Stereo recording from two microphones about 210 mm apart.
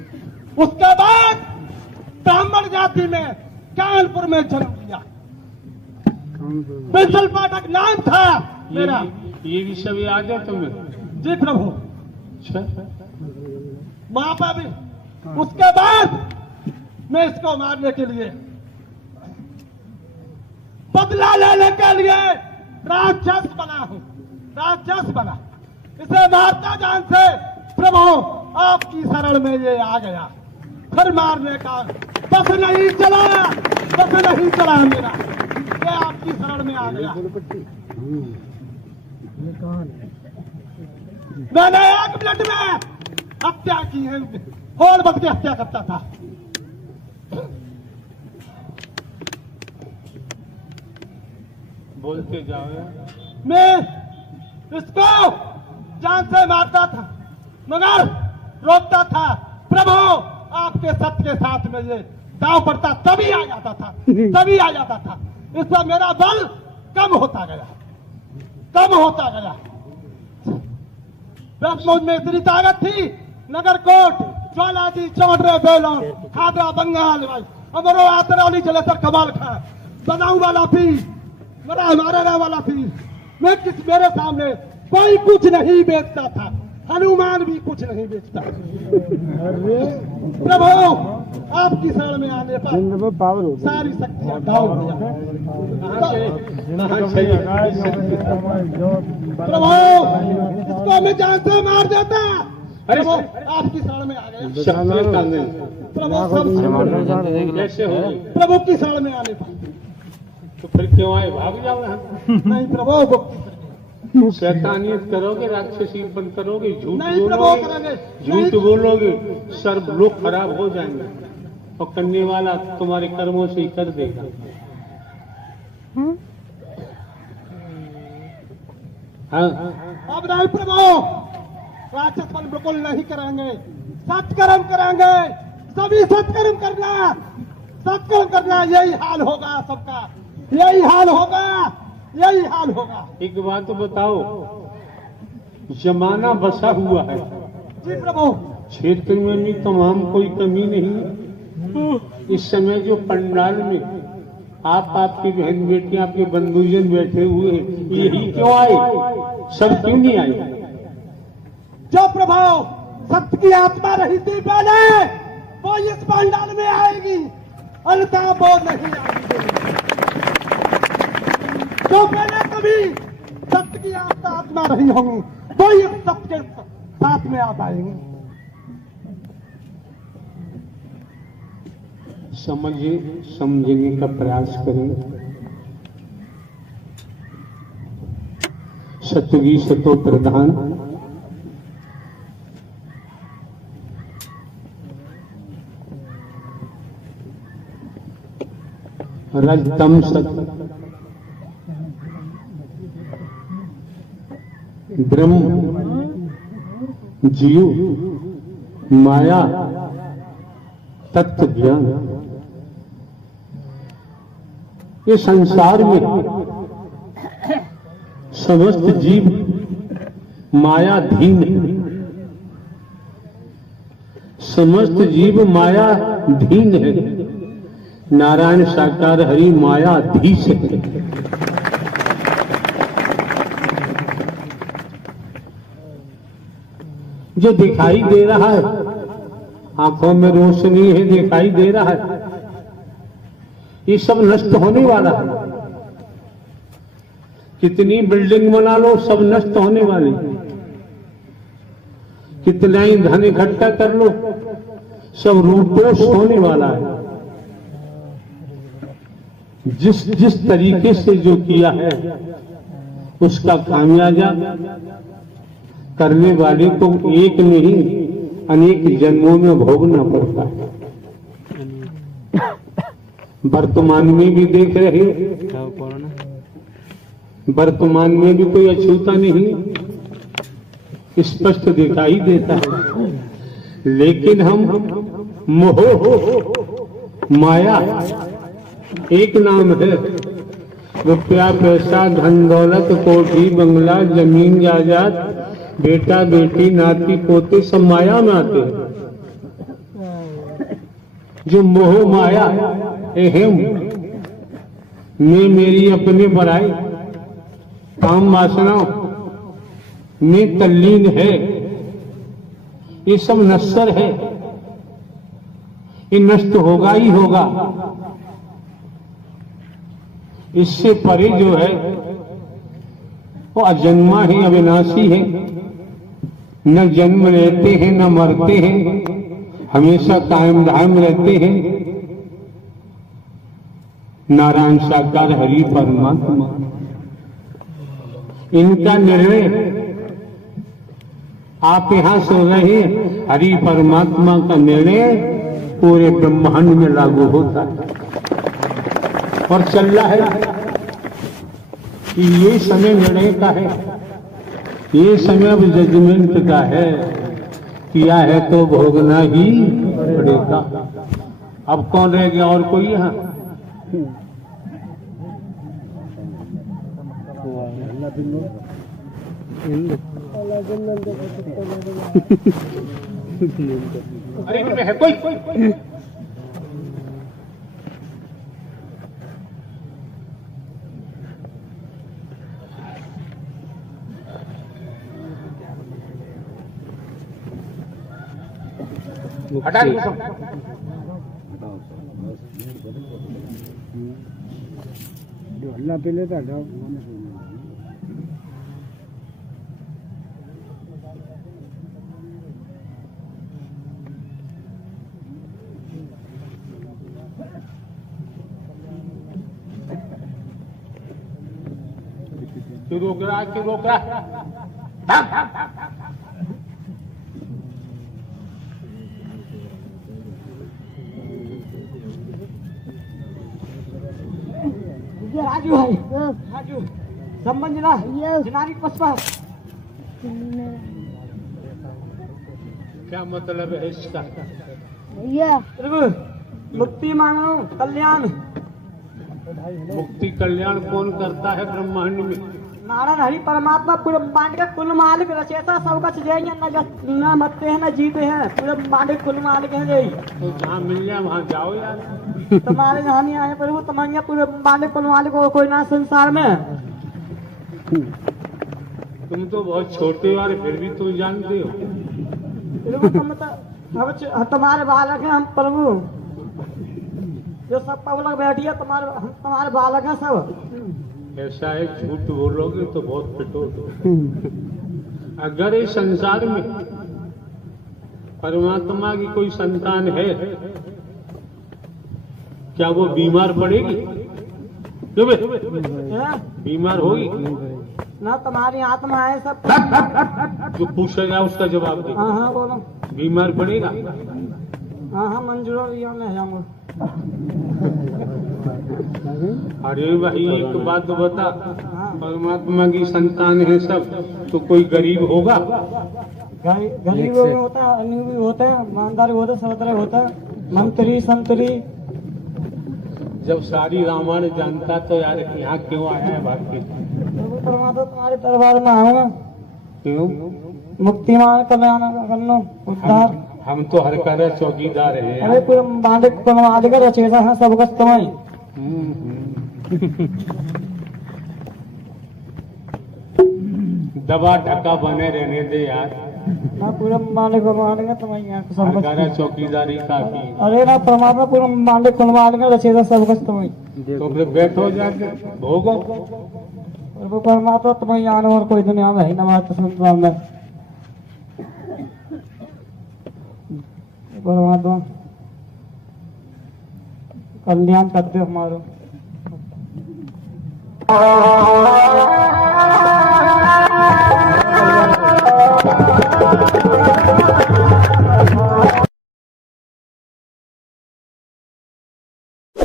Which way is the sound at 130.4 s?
20° right (ahead or behind).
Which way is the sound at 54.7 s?
30° right (ahead or behind).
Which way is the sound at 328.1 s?
25° right (ahead or behind).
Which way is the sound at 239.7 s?
25° right (ahead or behind).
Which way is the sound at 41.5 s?
25° right (ahead or behind).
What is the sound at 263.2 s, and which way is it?
A man's voice, 30° right (ahead or behind).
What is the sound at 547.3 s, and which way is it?
A man's voice, 25° right (ahead or behind).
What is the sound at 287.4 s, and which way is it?
A man's voice, 30° right (ahead or behind).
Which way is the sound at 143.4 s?
25° right (ahead or behind).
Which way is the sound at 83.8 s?
25° right (ahead or behind).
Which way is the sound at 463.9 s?
25° right (ahead or behind).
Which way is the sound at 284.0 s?
30° right (ahead or behind).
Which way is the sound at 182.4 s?
25° right (ahead or behind).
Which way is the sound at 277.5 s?
30° right (ahead or behind).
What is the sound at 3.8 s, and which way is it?
A man's voice, 30° right (ahead or behind).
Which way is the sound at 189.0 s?
20° right (ahead or behind).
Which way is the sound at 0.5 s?
30° right (ahead or behind).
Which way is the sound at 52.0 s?
30° right (ahead or behind).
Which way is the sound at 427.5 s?
25° right (ahead or behind).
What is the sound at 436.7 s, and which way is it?
A woman's voice, 25° right (ahead or behind).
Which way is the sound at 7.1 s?
30° right (ahead or behind).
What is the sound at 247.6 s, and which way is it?
A man's voice, 25° right (ahead or behind).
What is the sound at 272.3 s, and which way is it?
Throat clearing, 5° right (ahead or behind).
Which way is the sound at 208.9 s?
20° right (ahead or behind).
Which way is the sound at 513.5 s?
30° right (ahead or behind).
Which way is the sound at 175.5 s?
25° right (ahead or behind).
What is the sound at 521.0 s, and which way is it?
A man's voice, 30° right (ahead or behind).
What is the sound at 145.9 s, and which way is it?
A man's voice, 25° right (ahead or behind).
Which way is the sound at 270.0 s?
35° right (ahead or behind).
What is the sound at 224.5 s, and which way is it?
A man's voice, 30° right (ahead or behind).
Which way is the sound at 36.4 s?
30° right (ahead or behind).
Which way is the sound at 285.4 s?
30° right (ahead or behind).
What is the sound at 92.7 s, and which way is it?
A man's voice, 25° right (ahead or behind).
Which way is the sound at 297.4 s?
30° right (ahead or behind).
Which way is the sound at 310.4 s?
30° right (ahead or behind).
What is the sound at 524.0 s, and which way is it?
A man's voice, 30° right (ahead or behind).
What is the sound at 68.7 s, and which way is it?
A man's voice, 30° right (ahead or behind).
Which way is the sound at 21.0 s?
30° right (ahead or behind).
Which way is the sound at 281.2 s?
30° right (ahead or behind).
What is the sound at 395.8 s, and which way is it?
A man's voice, 25° right (ahead or behind).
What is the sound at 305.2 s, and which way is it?
A man's voice, 30° right (ahead or behind).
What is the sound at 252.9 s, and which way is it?
A man's voice, 25° right (ahead or behind).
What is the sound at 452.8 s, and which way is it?
A woman's voice, 25° right (ahead or behind).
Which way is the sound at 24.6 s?
30° right (ahead or behind).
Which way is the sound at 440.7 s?
20° right (ahead or behind).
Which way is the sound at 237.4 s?
30° right (ahead or behind).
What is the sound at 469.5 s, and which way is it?
A man's voice, 25° right (ahead or behind).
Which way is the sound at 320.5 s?
25° right (ahead or behind).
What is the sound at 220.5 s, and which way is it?
A man's voice, 25° right (ahead or behind).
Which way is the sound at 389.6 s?
25° right (ahead or behind).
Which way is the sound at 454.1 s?
25° right (ahead or behind).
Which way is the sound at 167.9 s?
30° right (ahead or behind).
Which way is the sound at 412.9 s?
25° right (ahead or behind).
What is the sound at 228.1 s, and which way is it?
A man's voice, 25° right (ahead or behind).